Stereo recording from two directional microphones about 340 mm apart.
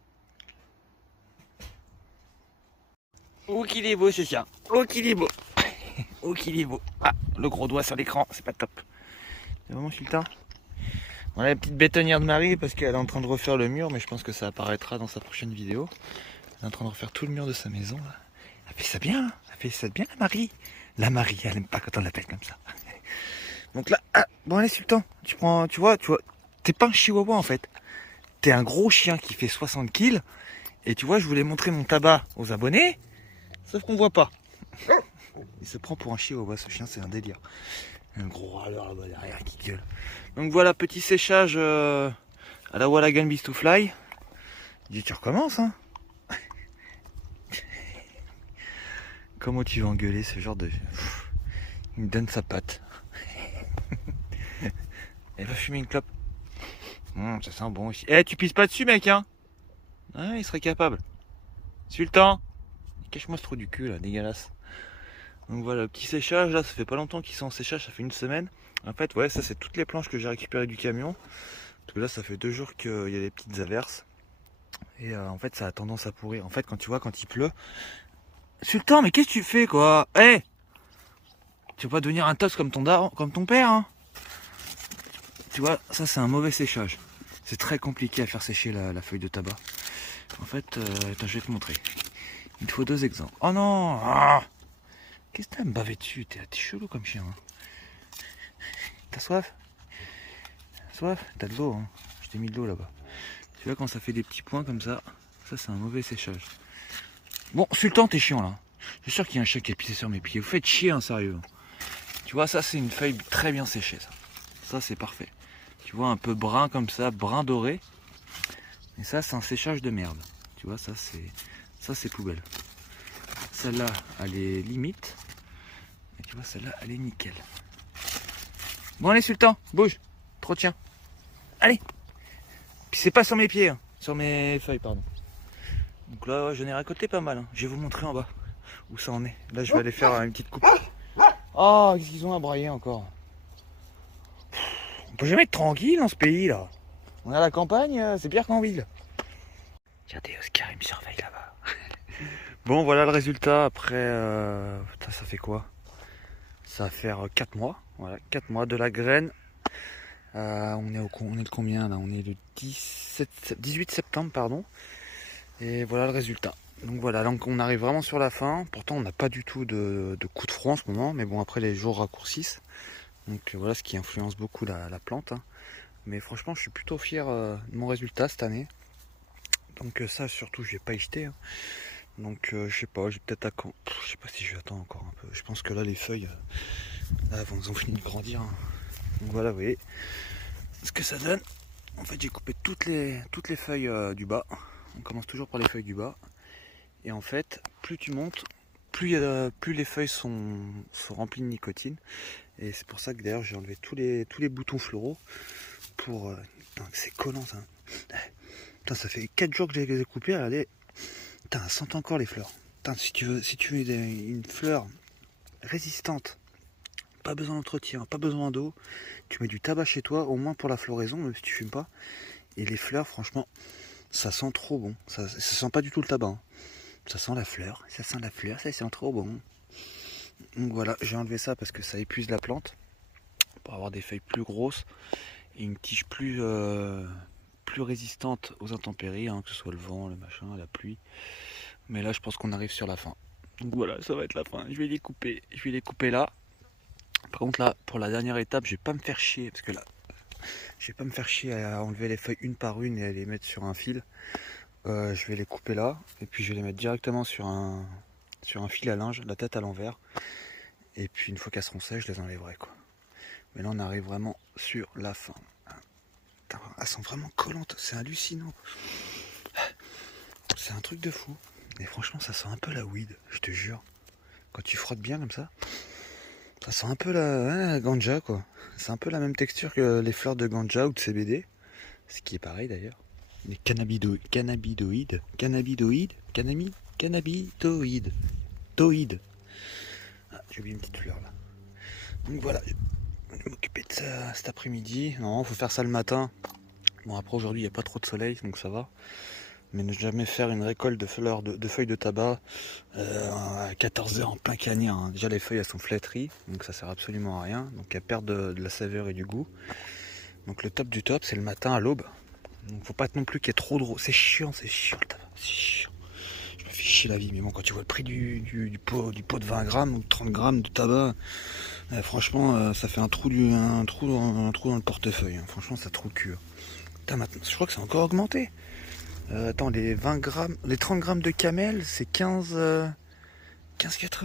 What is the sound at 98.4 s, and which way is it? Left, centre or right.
Whistling, centre.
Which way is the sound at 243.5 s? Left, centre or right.
Centre.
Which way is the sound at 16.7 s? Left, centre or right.
Centre.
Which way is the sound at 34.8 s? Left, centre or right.
Left.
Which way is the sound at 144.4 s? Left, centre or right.
Centre.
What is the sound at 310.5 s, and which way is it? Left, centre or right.
Speech, centre.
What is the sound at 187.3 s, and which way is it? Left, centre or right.
Speech, centre.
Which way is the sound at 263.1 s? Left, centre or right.
Centre.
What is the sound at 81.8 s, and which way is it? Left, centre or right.
Speech, centre.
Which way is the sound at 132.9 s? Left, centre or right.
Centre.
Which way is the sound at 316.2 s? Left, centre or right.
Left.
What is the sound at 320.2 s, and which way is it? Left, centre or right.
Speech, centre.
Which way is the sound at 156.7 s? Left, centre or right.
Centre.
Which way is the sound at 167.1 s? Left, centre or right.
Centre.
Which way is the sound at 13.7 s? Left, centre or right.
Centre.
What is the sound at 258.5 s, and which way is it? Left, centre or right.
Speech, centre.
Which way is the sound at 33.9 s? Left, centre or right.
Centre.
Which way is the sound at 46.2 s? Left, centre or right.
Centre.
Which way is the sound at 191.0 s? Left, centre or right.
Centre.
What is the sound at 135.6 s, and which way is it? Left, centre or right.
Speech, centre.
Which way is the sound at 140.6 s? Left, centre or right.
Left.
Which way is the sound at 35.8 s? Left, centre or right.
Centre.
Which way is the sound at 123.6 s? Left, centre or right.
Centre.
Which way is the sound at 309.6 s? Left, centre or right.
Centre.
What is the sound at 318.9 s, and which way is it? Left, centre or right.
Speech, centre.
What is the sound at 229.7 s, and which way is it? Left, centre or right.
Snort, left.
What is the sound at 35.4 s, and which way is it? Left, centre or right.
Speech, left.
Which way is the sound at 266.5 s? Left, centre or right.
Centre.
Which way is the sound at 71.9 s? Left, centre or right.
Centre.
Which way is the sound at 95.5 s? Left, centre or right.
Centre.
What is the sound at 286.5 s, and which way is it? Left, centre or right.
Speech, centre.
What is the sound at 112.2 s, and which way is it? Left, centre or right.
Speech, centre.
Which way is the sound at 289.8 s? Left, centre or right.
Centre.